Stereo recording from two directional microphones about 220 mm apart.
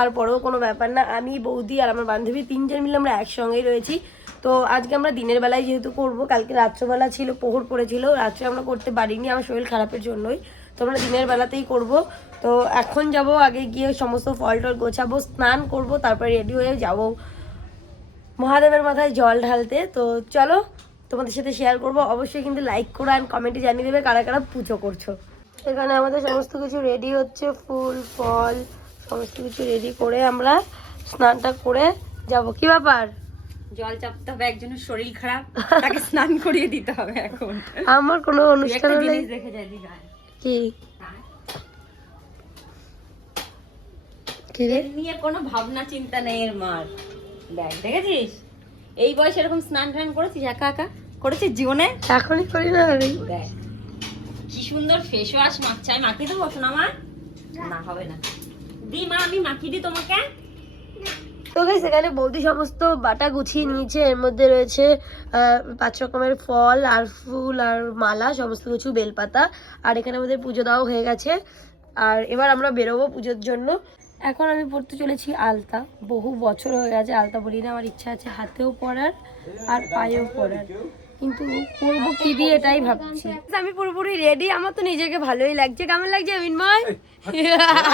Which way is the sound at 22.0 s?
5° right (ahead or behind).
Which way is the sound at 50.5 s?
Centre (ahead or behind).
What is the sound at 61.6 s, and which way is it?
A woman's voice, 10° left (ahead or behind).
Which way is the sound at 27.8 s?
Centre (ahead or behind).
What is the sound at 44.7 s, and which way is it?
A woman's voice, centre (ahead or behind).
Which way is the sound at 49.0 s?
30° right (ahead or behind).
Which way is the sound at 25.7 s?
10° left (ahead or behind).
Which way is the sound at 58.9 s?
Centre (ahead or behind).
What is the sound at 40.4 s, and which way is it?
Speech, 20° left (ahead or behind).